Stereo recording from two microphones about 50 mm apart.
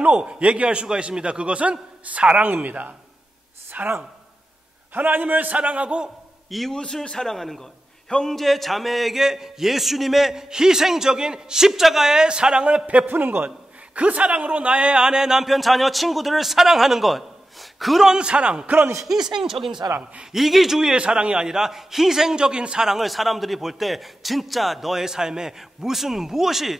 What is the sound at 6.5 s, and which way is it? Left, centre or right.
A man's voice, centre.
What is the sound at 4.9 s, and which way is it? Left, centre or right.
A man's voice, right.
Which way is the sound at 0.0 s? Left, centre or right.
Right.